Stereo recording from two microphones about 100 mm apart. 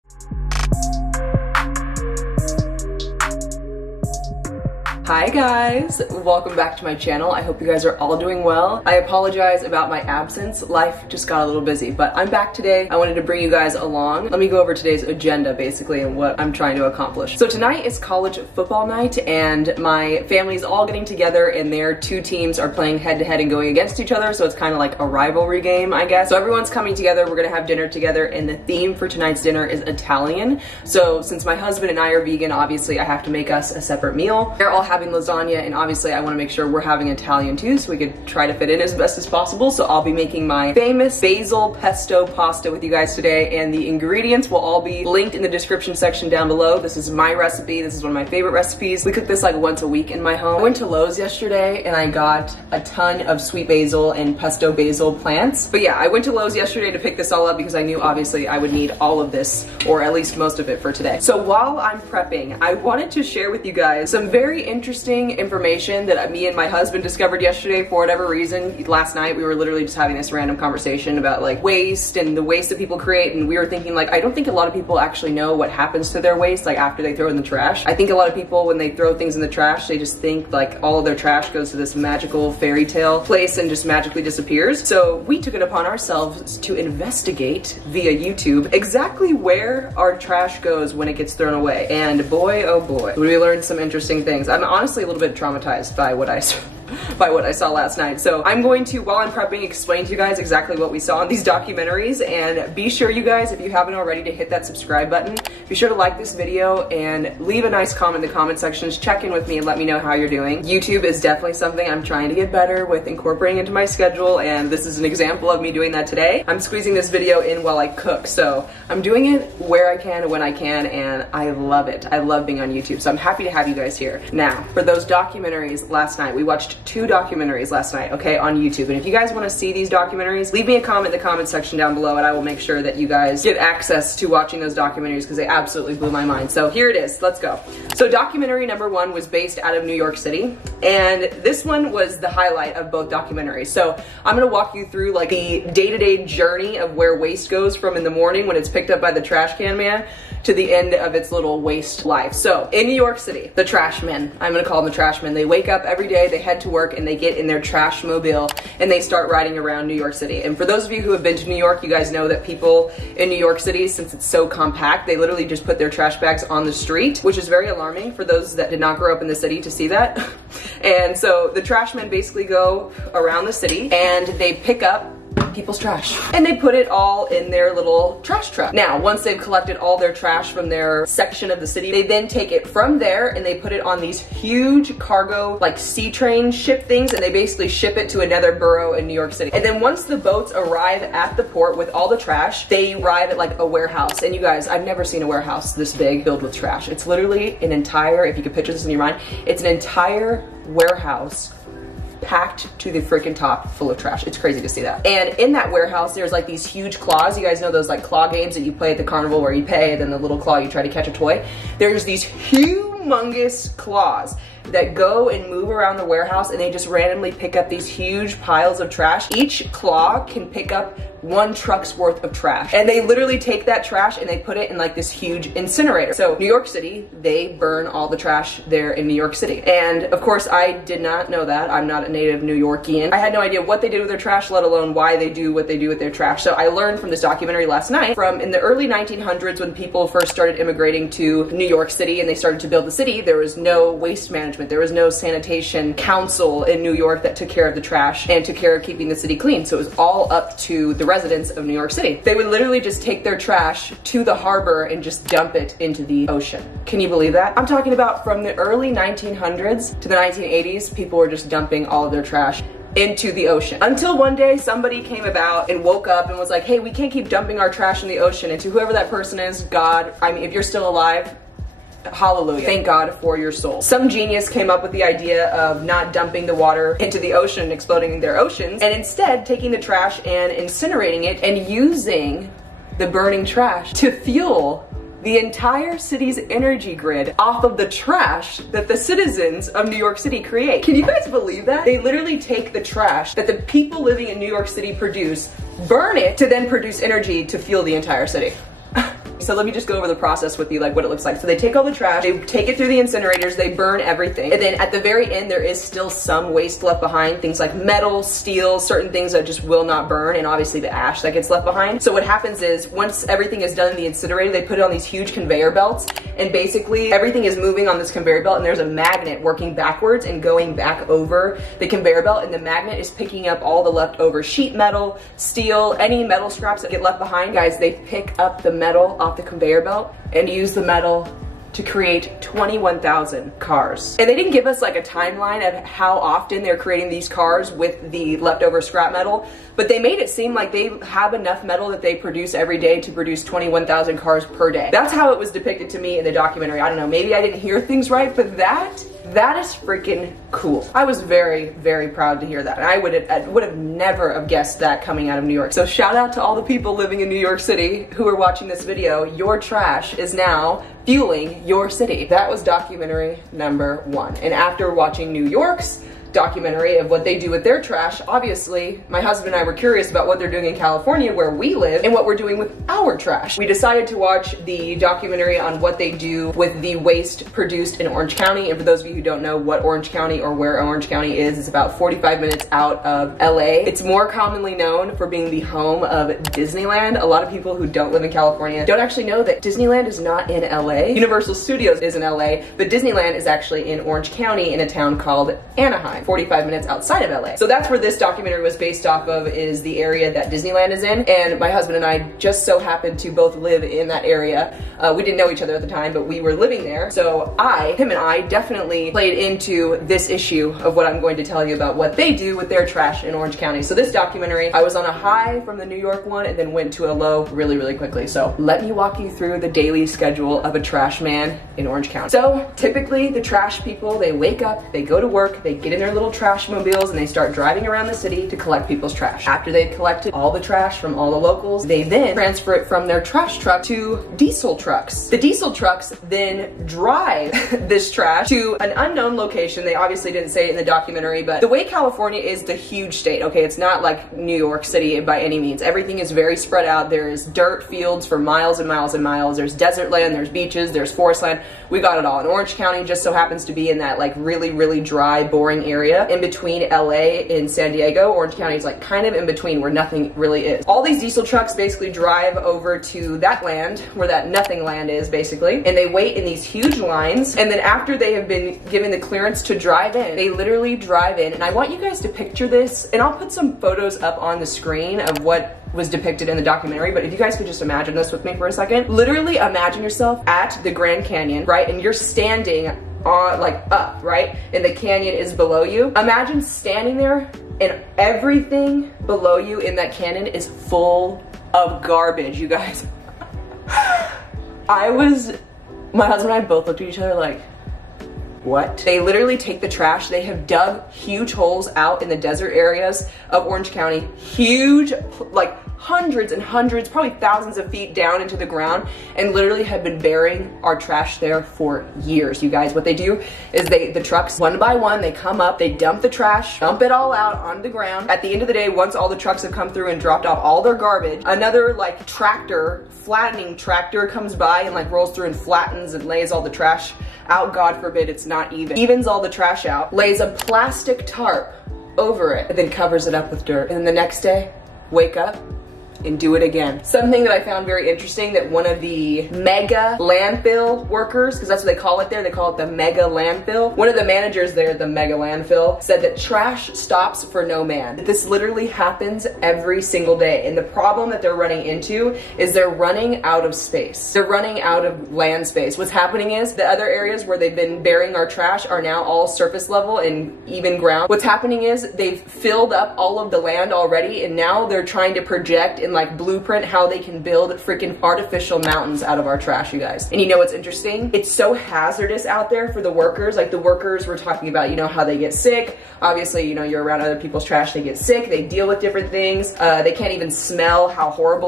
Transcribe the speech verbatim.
Hi guys, welcome back to my channel. I hope you guys are all doing well. I apologize about my absence. Life just got a little busy, but I'm back today. I wanted to bring you guys along. Let me go over today's agenda basically and what I'm trying to accomplish. So tonight is college football night and my family's all getting together and their two teams are playing head to head and going against each other. So it's kind of like a rivalry game, I guess. So everyone's coming together. We're gonna have dinner together and the theme for tonight's dinner is Italian. So since my husband and I are vegan, obviously I have to make us a separate meal. They're all having lasagna and obviously I want to make sure we're having Italian too so we could try to fit in as best as possible. So I'll be making my famous basil pesto pasta with you guys today and the ingredients will all be linked in the description section down below. This is my recipe. This is one of my favorite recipes. We cook this like once a week in my home. I went to Lowe's yesterday and I got a ton of sweet basil and pesto basil plants. But yeah, I went to Lowe's yesterday to pick this all up because I knew obviously I would need all of this or at least most of it for today. So while I'm prepping, I wanted to share with you guys some very interesting information that me and my husband discovered yesterday for whatever reason. Last night we were literally just having this random conversation about like waste and the waste that people create, and we were thinking like I don't think a lot of people actually know what happens to their waste like after they throw it in the trash. I think a lot of people when they throw things in the trash they just think like all of their trash goes to this magical fairy tale place and just magically disappears. So we took it upon ourselves to investigate via YouTube exactly where our trash goes when it gets thrown away, and boy oh boy we learned some interesting things. I'm honestly a little bit traumatized by what I saw by what I saw last night. So I'm going to, while I'm prepping, explain to you guys exactly what we saw in these documentaries, and be sure you guys, if you haven't already, to hit that subscribe button. Be sure to like this video and leave a nice comment in the comment sections. Check in with me and let me know how you're doing. YouTube is definitely something I'm trying to get better with incorporating into my schedule, and this is an example of me doing that today. I'm squeezing this video in while I cook, so I'm doing it where I can and when I can, and I love it. I love being on YouTube, so I'm happy to have you guys here. Now, for those documentaries last night, we watched two documentaries last night, okay, on YouTube. And if you guys want to see these documentaries, leave me a comment in the comment section down below and I will make sure that you guys get access to watching those documentaries because they absolutely blew my mind. So here it is, let's go. So documentary number one was based out of New York City, and this one was the highlight of both documentaries. So I'm gonna walk you through like the day-to-day journey of where waste goes from in the morning when it's picked up by the trash can man to the end of its little waste life. So in New York City, the trash men, I'm gonna call them the trash men, they wake up every day, they head to work and they get in their trash mobile and they start riding around New York City. And for those of you who have been to New York, you guys know that people in New York City, since it's so compact, they literally just put their trash bags on the street, which is very alarming for those that did not grow up in the city to see that. And so the trash men basically go around the city and they pick up people's trash and they put it all in their little trash truck. Now, once they've collected all their trash from their section of the city, they then take it from there and they put it on these huge cargo, like sea train ship things, and they basically ship it to another borough in New York City. And then once the boats arrive at the port with all the trash, they arrive at like a warehouse. And you guys, I've never seen a warehouse this big filled with trash. It's literally an entire, if you could picture this in your mind, it's an entire warehouse packed to the freaking top full of trash. It's crazy to see that. And in that warehouse, there's like these huge claws. You guys know those like claw games that you play at the carnival where you pay and then the little claw you try to catch a toy? There's these humongous claws that go and move around the warehouse and they just randomly pick up these huge piles of trash. Each claw can pick up one truck's worth of trash. And they literally take that trash and they put it in like this huge incinerator. So New York City, they burn all the trash there in New York City. And of course, I did not know that. I'm not a native New Yorkian. I had no idea what they did with their trash, let alone why they do what they do with their trash. So I learned from this documentary last night from in the early nineteen hundreds when people first started immigrating to New York City and they started to build the city, there was no waste management. There was no sanitation council in New York that took care of the trash and took care of keeping the city clean. So it was all up to the residents of New York City. They would literally just take their trash to the harbor and just dump it into the ocean. Can you believe that? I'm talking about from the early nineteen hundreds to the nineteen eighties, people were just dumping all of their trash into the ocean. Until one day somebody came about and woke up and was like, hey, we can't keep dumping our trash in the ocean. And to whoever that person is, God, I mean, if you're still alive, hallelujah, thank God for your soul. Some genius came up with the idea of not dumping the water into the ocean and exploding their oceans, and instead taking the trash and incinerating it and using the burning trash to fuel the entire city's energy grid off of the trash that the citizens of New York City create. Can you guys believe that? They literally take the trash that the people living in New York City produce, burn it to then produce energy to fuel the entire city. So let me just go over the process with you, like what it looks like. So they take all the trash, they take it through the incinerators, they burn everything. And then at the very end, there is still some waste left behind, things like metal, steel, certain things that just will not burn, and obviously the ash that gets left behind. So what happens is once everything is done in the incinerator, they put it on these huge conveyor belts, and basically everything is moving on this conveyor belt, and there's a magnet working backwards and going back over the conveyor belt, and the magnet is picking up all the leftover sheet metal, steel, any metal scraps that get left behind. Guys, they pick up the metal off the conveyor belt and use the metal to create twenty-one thousand cars. And they didn't give us like a timeline of how often they're creating these cars with the leftover scrap metal, but they made it seem like they have enough metal that they produce every day to produce twenty-one thousand cars per day. That's how it was depicted to me in the documentary. I don't know, maybe I didn't hear things right, but that That is freaking cool. I was very, very proud to hear that. And I would have, I would have never have guessed that coming out of New York. So shout out to all the people living in New York City who are watching this video. Your trash is now fueling your city. That was documentary number one. And after watching New York's documentary of what they do with their trash, obviously my husband and I were curious about what they're doing in California where we live and what we're doing with our trash. We decided to watch the documentary on what they do with the waste produced in Orange County. And for those of you who don't know what Orange County or where Orange County is, it's about forty-five minutes out of L A. It's more commonly known for being the home of Disneyland. A lot of people who don't live in California don't actually know that Disneyland is not in L A. Universal Studios is in L A, but Disneyland is actually in Orange County in a town called Anaheim, forty-five minutes outside of L A. So that's where this documentary was based off of, is the area that Disneyland is in. And my husband and I just so happened to both live in that area. Uh, we didn't know each other at the time, but we were living there. So I, him and I definitely played into this issue of what I'm going to tell you about what they do with their trash in Orange County. So this documentary, I was on a high from the New York one and then went to a low really, really quickly. So let me walk you through the daily schedule of a trash man in Orange County. So typically the trash people, they wake up, they go to work, they get in their little trash mobiles and they start driving around the city to collect people's trash. After they've collected all the trash from all the locals, they then transfer it from their trash truck to diesel trucks. The diesel trucks then drive this trash to an unknown location. They obviously didn't say it in the documentary, but the way California is the huge state, okay, it's not like New York City by any means. Everything is very spread out. There's dirt fields for miles and miles and miles. There's desert land, there's beaches, there's forest land. We got it all. And Orange County just so happens to be in that like really, really dry, boring area in between L A and San Diego. Orange County is like kind of in between where nothing really is. All these diesel trucks basically drive over to that land where that nothing land is basically, and they wait in these huge lines, and then after they have been given the clearance to drive in, they literally drive in, and I want you guys to picture this, and I'll put some photos up on the screen of what was depicted in the documentary, but if you guys could just imagine this with me for a second. Literally imagine yourself at the Grand Canyon, right, and you're standing on, like up, right, and the canyon is below you. Imagine standing there and everything below you in that canyon is full of garbage, you guys. I was, my husband and I both looked at each other like, what? They literally take the trash. They have dug huge holes out in the desert areas of Orange County, huge, like hundreds and hundreds, probably thousands of feet down into the ground, and literally have been burying our trash there for years, you guys. What they do is they, the trucks, one by one, they come up, they dump the trash, dump it all out on the ground. At the end of the day, once all the trucks have come through and dropped off all their garbage, another like tractor, flattening tractor comes by and like rolls through and flattens and lays all the trash out. God forbid it's not even. Evens all the trash out, lays a plastic tarp over it, and then covers it up with dirt. And then the next day, wake up and do it again. Something that I found very interesting, that one of the mega landfill workers, because that's what they call it there, they call it the mega landfill. One of the managers there at the mega landfill said that trash stops for no man. This literally happens every single day. And the problem that they're running into is they're running out of space. They're running out of land space. What's happening is the other areas where they've been burying our trash are now all surface level and even ground. What's happening is they've filled up all of the land already, and now they're trying to project in like blueprint how they can build freaking artificial mountains out of our trash, you guys. And you know what's interesting? It's so hazardous out there for the workers. Like the workers we're talking about, you know, how they get sick. Obviously, you know, you're around other people's trash, they get sick, they deal with different things. Uh, they can't even smell how horrible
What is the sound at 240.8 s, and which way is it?
A woman's voice, 15° left (ahead or behind).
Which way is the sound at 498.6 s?
15° left (ahead or behind).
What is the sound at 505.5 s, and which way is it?
Music, 15° left (ahead or behind).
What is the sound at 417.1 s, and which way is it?
A woman's voice, 20° left (ahead or behind).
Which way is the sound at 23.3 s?
15° left (ahead or behind).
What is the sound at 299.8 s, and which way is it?
Speech, 15° left (ahead or behind).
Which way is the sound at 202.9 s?
15° left (ahead or behind).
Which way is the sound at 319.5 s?
15° left (ahead or behind).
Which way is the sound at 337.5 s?
15° left (ahead or behind).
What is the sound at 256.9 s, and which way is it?
Speech, 15° left (ahead or behind).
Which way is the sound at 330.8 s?
20° left (ahead or behind).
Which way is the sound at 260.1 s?
15° left (ahead or behind).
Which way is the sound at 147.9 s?
20° right (ahead or behind).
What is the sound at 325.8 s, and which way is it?
A woman's voice, 15° left (ahead or behind).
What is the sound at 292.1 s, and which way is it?
Speech, 15° left (ahead or behind).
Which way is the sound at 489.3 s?
15° left (ahead or behind).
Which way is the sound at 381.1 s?
15° left (ahead or behind).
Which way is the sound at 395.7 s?
20° left (ahead or behind).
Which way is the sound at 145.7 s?
15° left (ahead or behind).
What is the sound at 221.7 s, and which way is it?
Speech, centre (ahead or behind).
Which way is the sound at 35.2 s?
15° left (ahead or behind).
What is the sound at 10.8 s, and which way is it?
Speech, 15° left (ahead or behind).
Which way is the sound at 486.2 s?
15° left (ahead or behind).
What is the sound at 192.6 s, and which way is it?
Speech, 15° left (ahead or behind).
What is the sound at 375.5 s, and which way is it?
A woman's voice, 20° left (ahead or behind).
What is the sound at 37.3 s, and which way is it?
Speech, 15° left (ahead or behind).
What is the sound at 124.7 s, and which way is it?
Speech, 15° left (ahead or behind).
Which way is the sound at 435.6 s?
15° left (ahead or behind).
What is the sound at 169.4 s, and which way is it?
A woman's voice, 15° left (ahead or behind).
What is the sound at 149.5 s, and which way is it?
Speech, 15° left (ahead or behind).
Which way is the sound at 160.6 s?
15° left (ahead or behind).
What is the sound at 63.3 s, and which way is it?
Speech, 10° left (ahead or behind).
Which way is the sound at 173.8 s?
15° left (ahead or behind).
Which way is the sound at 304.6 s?
15° left (ahead or behind).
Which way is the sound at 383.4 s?
15° left (ahead or behind).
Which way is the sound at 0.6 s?
Centre (ahead or behind).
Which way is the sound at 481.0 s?
15° left (ahead or behind).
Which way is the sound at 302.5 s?
20° left (ahead or behind).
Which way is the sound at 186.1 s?
20° left (ahead or behind).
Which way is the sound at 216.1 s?
15° left (ahead or behind).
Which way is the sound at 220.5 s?
15° left (ahead or behind).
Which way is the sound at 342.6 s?
15° left (ahead or behind).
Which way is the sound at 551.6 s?
20° left (ahead or behind).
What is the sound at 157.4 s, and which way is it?
Speech, 15° left (ahead or behind).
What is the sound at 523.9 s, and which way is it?
A woman's voice, 15° left (ahead or behind).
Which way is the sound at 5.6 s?
15° left (ahead or behind).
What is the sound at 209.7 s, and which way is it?
Speech, 15° left (ahead or behind).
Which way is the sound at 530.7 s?
15° left (ahead or behind).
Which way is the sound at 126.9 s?
15° left (ahead or behind).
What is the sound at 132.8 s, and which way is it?
Speech, 15° left (ahead or behind).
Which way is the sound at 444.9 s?
15° left (ahead or behind).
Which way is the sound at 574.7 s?
15° left (ahead or behind).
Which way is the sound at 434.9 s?
5° left (ahead or behind).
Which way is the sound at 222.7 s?
15° left (ahead or behind).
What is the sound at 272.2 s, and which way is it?
A woman's voice, 20° left (ahead or behind).